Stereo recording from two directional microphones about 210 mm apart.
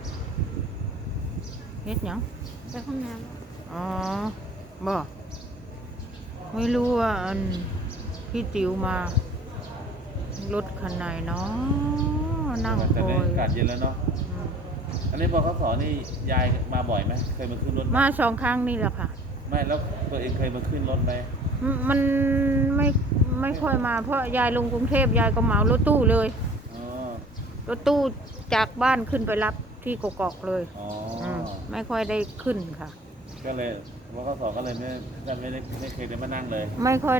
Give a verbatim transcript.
เฮ็ดหยังไปห้องน้ำอ๋อบ่ไม่รู้ว่าอันพี่ติ๋วมารถคันไหนเนาะนั่งคอยอากาศเย็นแล้วเนาะอันนี้บขส.นี่ยายมาบ่อยไหมเคยมาขึ้นรถมาสองครั้งนี่แหละค่ะไม่แล้วตัวเองเคยมาขึ้นรถไหมมันไม่ไม่ค่อยมาเพราะยายลงกรุงเทพยายก็เหมารถตู้เลยรถตู้จากบ้านขึ้นไปรับที่กกอกเลยไม่ค่อยได้ขึ้นค่ะก็เลยบขส.ก็เลยไม่ไม่ได้ไม่เคยได้มานั่งเลยไม่ค่อย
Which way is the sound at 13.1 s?
40° right (ahead or behind).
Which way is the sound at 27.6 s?
Centre (ahead or behind).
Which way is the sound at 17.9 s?
10° right (ahead or behind).